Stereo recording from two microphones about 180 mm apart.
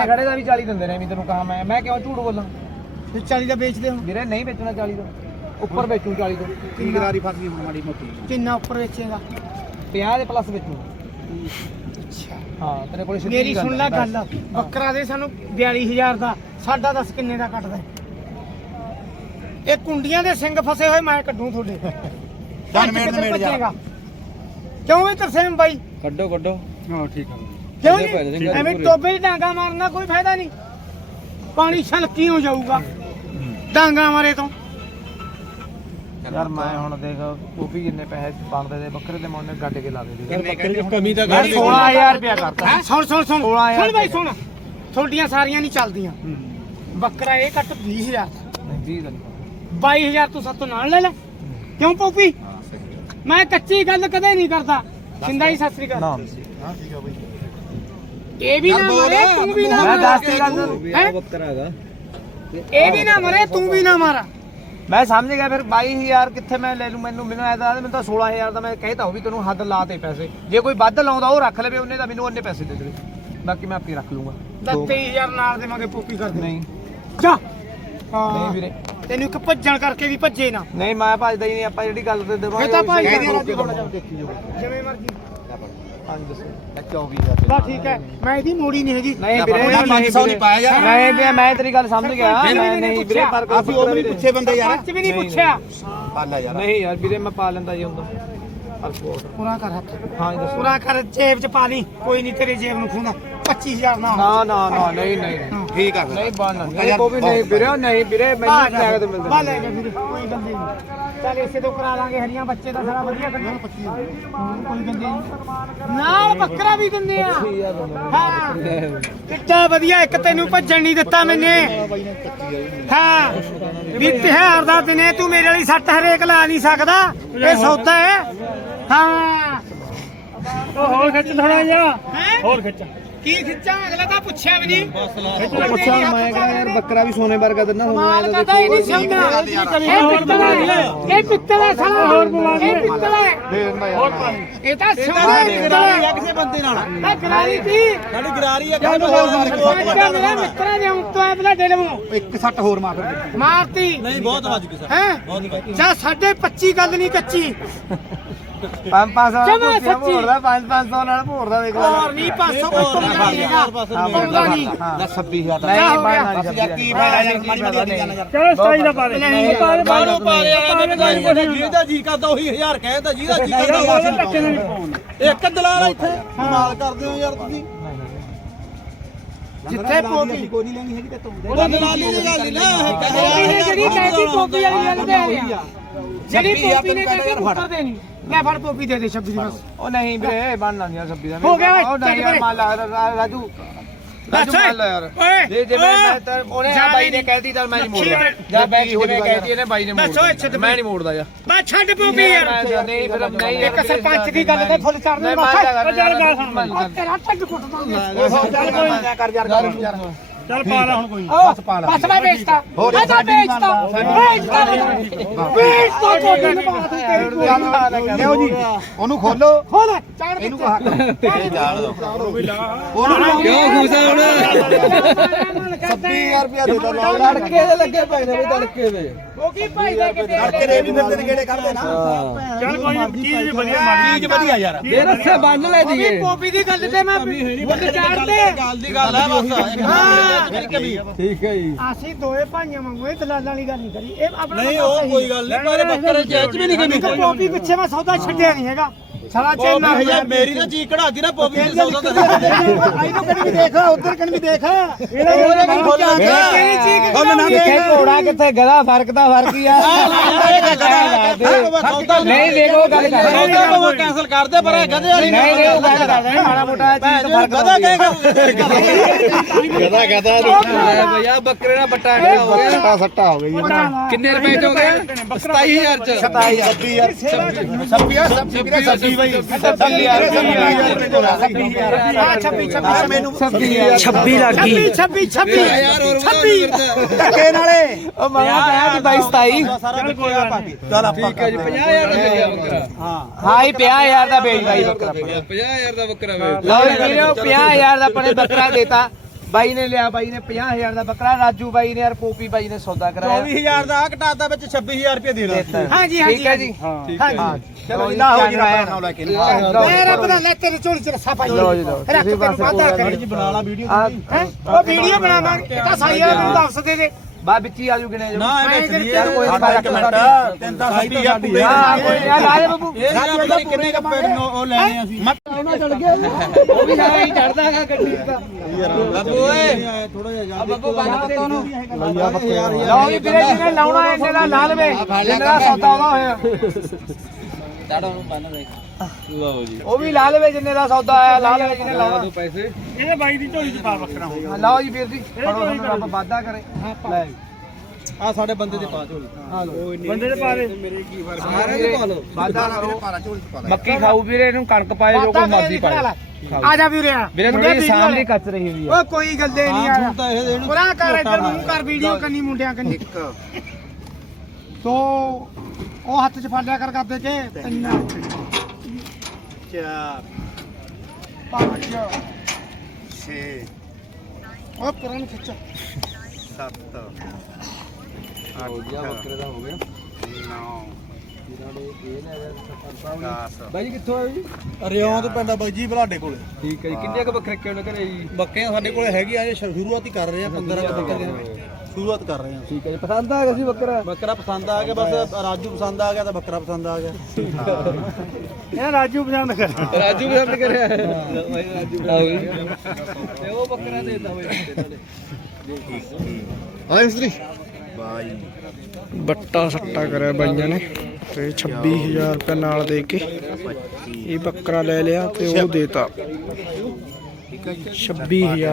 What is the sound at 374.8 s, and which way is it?
Speech, centre (ahead or behind).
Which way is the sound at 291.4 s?
90° right.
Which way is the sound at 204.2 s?
35° right (ahead or behind).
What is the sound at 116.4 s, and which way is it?
Speech, 25° right (ahead or behind).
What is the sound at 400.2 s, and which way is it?
Speech, 90° right.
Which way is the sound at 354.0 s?
75° right (ahead or behind).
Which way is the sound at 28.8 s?
20° right (ahead or behind).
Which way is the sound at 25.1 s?
20° right (ahead or behind).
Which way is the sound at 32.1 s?
5° right (ahead or behind).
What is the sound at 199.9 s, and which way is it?
Speech, 90° right.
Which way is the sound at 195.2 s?
90° right.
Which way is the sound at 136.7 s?
60° left (ahead or behind).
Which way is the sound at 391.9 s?
45° right (ahead or behind).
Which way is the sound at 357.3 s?
90° right.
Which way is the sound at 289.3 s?
35° left (ahead or behind).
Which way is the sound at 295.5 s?
90° right.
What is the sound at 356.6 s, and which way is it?
Speech, 15° right (ahead or behind).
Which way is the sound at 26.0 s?
55° right (ahead or behind).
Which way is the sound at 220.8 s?
70° right (ahead or behind).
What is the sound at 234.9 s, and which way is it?
Speech, 85° right.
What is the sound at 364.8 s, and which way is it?
A man's voice, centre (ahead or behind).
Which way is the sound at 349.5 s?
30° right (ahead or behind).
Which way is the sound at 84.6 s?
60° left (ahead or behind).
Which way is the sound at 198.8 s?
35° right (ahead or behind).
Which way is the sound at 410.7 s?
5° right (ahead or behind).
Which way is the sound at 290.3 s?
10° right (ahead or behind).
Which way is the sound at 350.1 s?
10° right (ahead or behind).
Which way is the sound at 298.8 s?
30° left (ahead or behind).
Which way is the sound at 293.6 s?
30° left (ahead or behind).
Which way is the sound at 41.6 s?
10° right (ahead or behind).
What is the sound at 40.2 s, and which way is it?
A man's voice, 50° right (ahead or behind).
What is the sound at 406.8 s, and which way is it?
A man's voice, 55° left (ahead or behind).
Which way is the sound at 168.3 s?
5° right (ahead or behind).